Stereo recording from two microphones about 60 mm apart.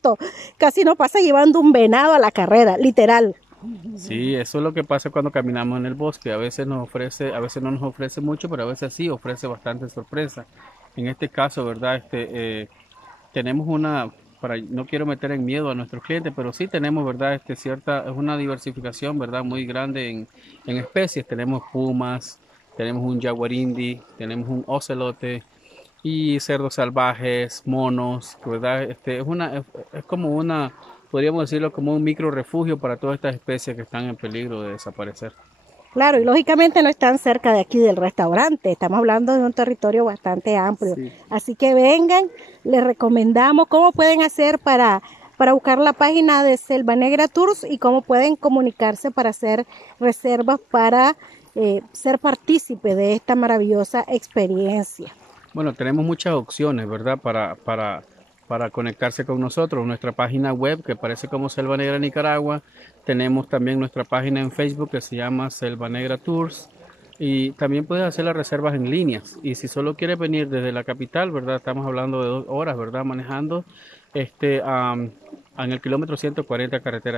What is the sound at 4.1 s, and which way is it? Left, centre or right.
Speech, right.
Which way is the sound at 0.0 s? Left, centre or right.
Right.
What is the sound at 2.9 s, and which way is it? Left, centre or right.
Speech, centre.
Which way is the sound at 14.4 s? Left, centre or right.
Centre.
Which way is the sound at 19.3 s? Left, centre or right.
Centre.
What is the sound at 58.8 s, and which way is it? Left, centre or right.
Speech, right.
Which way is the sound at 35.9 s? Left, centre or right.
Right.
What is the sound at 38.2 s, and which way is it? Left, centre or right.
Speech, right.